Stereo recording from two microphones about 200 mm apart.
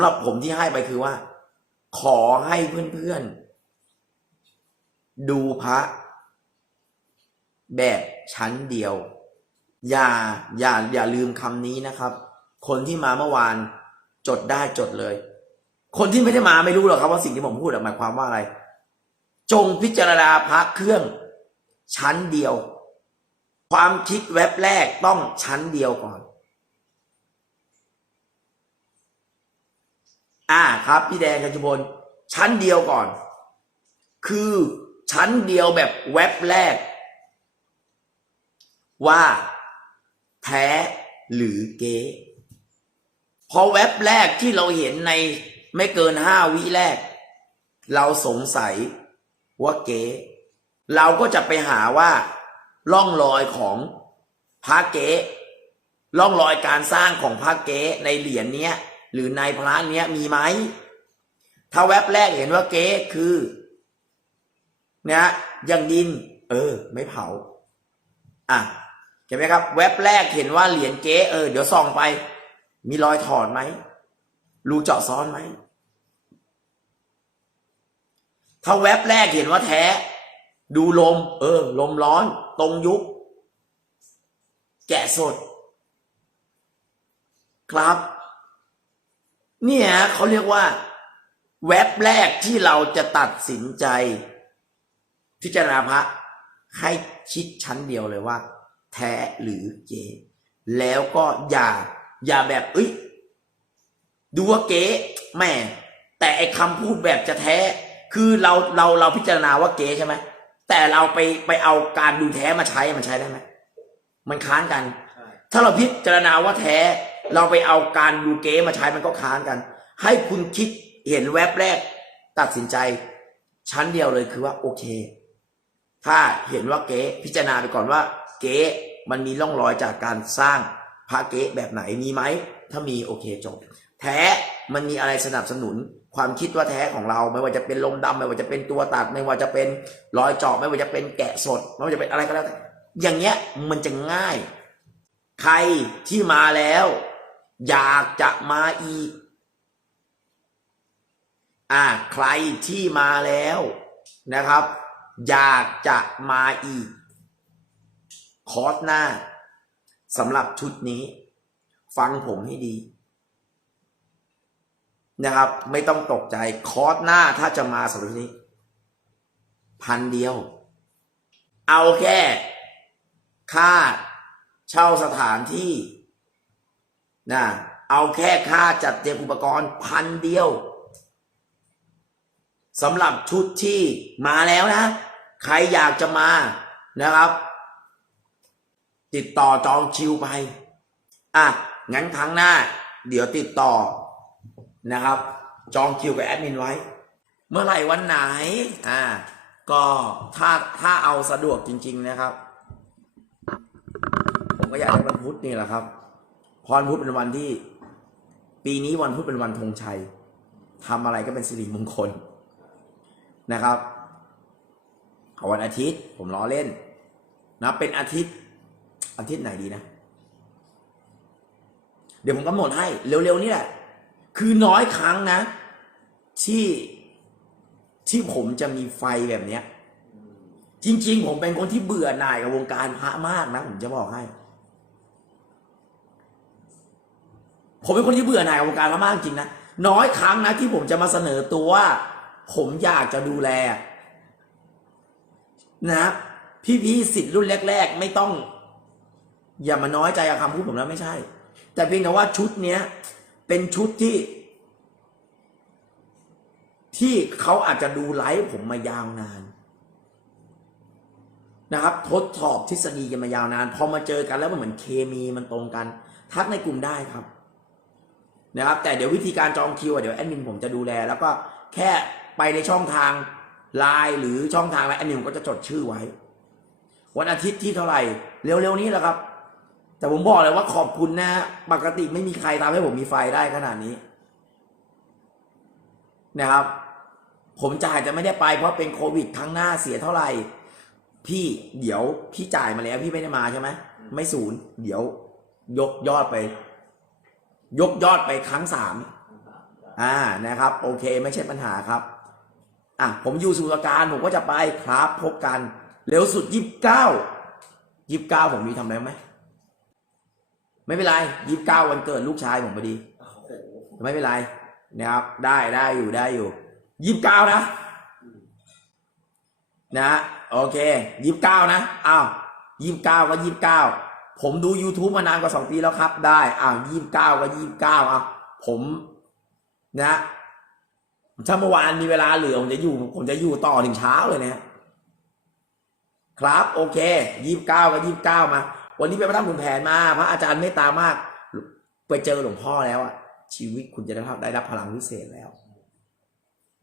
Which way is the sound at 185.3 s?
Centre (ahead or behind).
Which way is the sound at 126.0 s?
Centre (ahead or behind).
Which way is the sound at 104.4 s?
Centre (ahead or behind).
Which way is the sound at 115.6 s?
Centre (ahead or behind).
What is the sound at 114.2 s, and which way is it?
A man's voice, 5° left (ahead or behind).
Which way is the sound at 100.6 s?
Centre (ahead or behind).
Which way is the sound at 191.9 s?
Centre (ahead or behind).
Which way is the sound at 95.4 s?
Centre (ahead or behind).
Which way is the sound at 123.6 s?
Centre (ahead or behind).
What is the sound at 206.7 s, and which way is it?
A man's voice, 30° left (ahead or behind).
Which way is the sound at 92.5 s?
Centre (ahead or behind).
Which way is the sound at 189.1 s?
Centre (ahead or behind).